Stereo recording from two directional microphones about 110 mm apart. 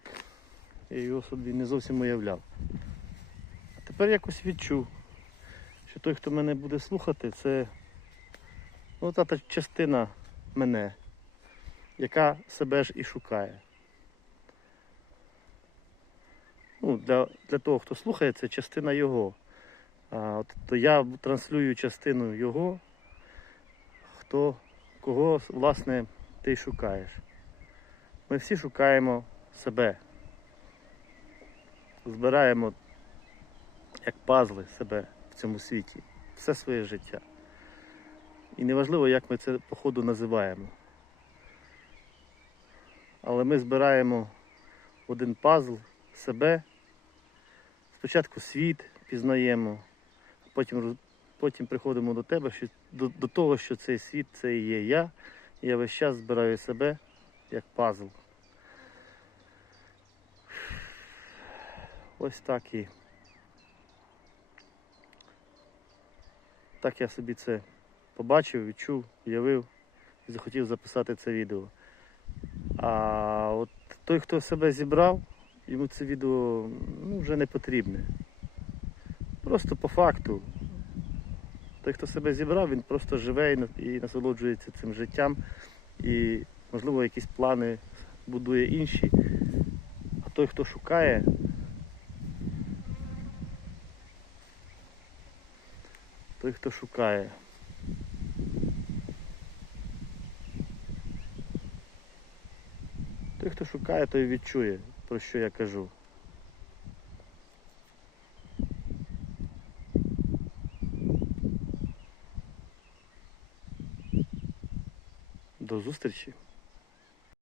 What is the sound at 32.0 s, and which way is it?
Speech, 25° right (ahead or behind).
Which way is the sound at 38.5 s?
25° right (ahead or behind).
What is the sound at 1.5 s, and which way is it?
Speech, 35° right (ahead or behind).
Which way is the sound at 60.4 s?
20° right (ahead or behind).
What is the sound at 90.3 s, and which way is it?
Speech, 15° right (ahead or behind).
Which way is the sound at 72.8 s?
20° right (ahead or behind).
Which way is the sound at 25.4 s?
15° right (ahead or behind).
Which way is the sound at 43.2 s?
25° right (ahead or behind).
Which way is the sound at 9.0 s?
35° right (ahead or behind).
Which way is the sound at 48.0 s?
25° right (ahead or behind).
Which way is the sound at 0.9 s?
15° right (ahead or behind).